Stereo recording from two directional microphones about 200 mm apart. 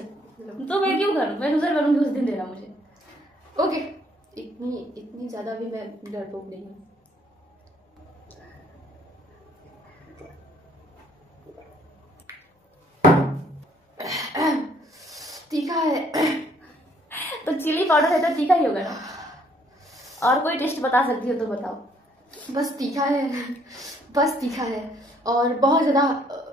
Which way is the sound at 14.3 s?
15° right (ahead or behind).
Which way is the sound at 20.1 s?
15° left (ahead or behind).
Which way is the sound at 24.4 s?
15° right (ahead or behind).